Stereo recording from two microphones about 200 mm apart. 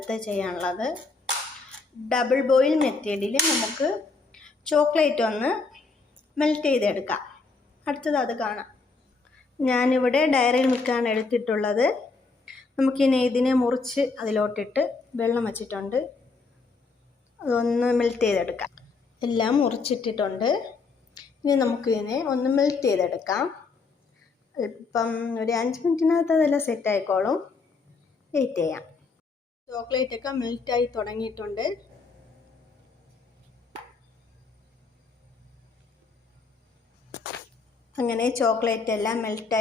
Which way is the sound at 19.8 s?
30° left (ahead or behind).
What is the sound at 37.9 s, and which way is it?
A woman's voice, 10° left (ahead or behind).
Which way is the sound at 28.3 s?
15° left (ahead or behind).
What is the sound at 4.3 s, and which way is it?
A woman's voice, 5° left (ahead or behind).